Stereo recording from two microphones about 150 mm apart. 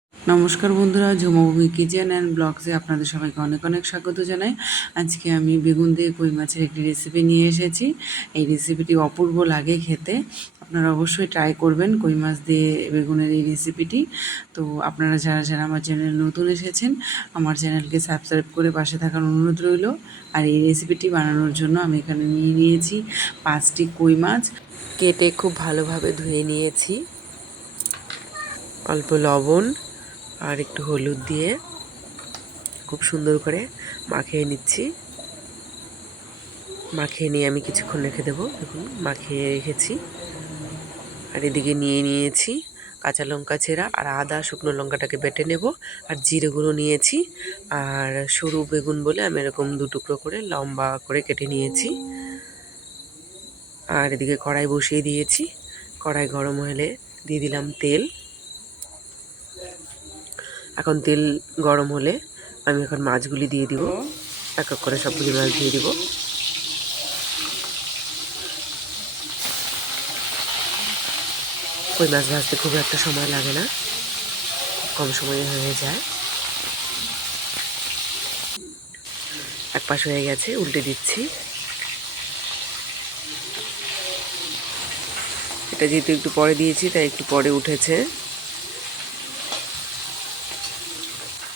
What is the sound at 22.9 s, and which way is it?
Speech, 15° right (ahead or behind).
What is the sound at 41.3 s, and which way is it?
Speech, 15° right (ahead or behind).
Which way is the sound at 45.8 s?
15° right (ahead or behind).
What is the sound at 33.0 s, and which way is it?
Speech, 25° right (ahead or behind).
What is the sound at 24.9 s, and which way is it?
Speech, 30° right (ahead or behind).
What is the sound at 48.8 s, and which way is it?
Speech, 10° right (ahead or behind).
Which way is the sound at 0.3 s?
15° right (ahead or behind).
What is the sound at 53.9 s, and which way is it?
Speech, 20° right (ahead or behind).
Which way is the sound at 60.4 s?
25° right (ahead or behind).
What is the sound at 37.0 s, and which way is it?
Speech, 20° right (ahead or behind).